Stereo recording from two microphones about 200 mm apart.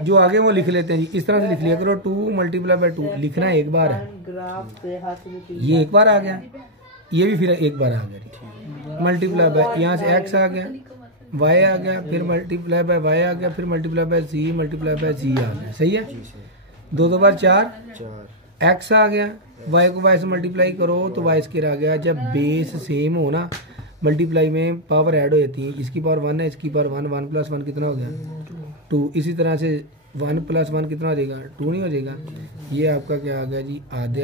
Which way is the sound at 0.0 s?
60° right (ahead or behind).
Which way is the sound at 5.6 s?
65° right (ahead or behind).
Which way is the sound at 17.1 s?
60° right (ahead or behind).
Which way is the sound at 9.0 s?
60° right (ahead or behind).